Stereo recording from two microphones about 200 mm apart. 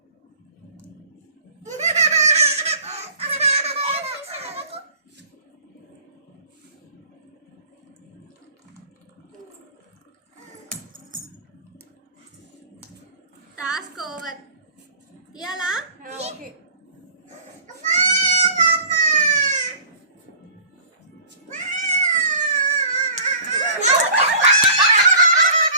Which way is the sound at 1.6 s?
35° right (ahead or behind).